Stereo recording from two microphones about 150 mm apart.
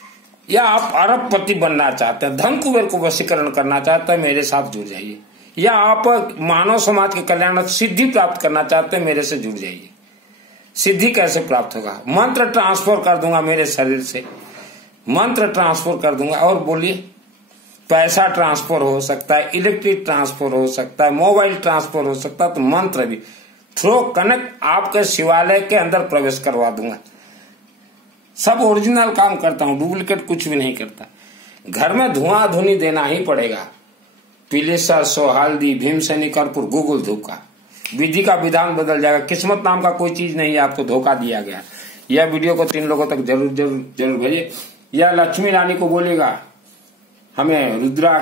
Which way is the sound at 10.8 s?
25° right (ahead or behind).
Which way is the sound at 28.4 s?
20° right (ahead or behind).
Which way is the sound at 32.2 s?
20° right (ahead or behind).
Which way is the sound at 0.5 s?
25° right (ahead or behind).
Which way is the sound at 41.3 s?
15° right (ahead or behind).